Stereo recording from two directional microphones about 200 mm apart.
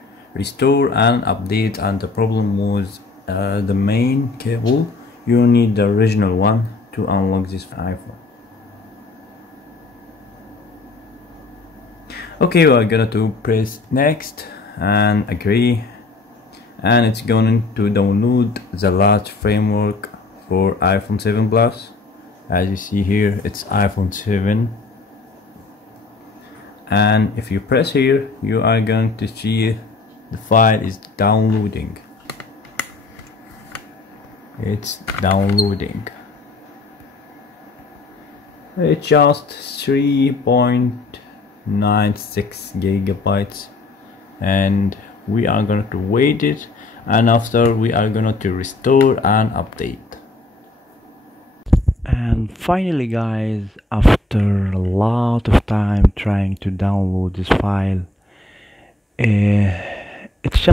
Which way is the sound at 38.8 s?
55° left (ahead or behind).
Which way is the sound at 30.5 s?
40° left (ahead or behind).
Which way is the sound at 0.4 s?
55° left (ahead or behind).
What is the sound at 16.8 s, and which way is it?
Speech, 55° left (ahead or behind).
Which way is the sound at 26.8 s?
55° left (ahead or behind).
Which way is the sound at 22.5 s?
45° left (ahead or behind).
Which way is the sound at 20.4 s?
55° left (ahead or behind).